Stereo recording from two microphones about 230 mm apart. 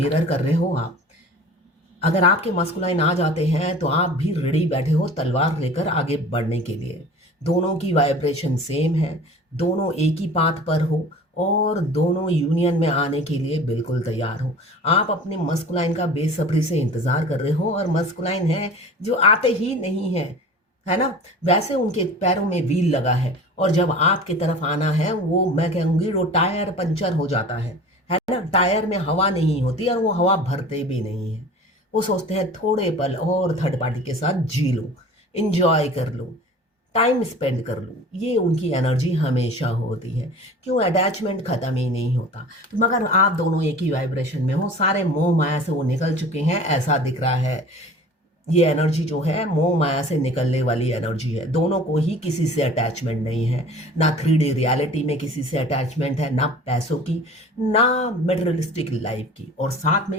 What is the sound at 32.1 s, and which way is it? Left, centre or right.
Speech, left.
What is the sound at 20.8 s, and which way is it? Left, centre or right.
Speech, left.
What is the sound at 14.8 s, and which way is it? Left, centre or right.
Speech, left.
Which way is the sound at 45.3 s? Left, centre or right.
Left.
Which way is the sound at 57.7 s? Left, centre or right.
Left.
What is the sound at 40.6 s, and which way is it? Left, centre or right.
Speech, left.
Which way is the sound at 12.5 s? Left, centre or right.
Left.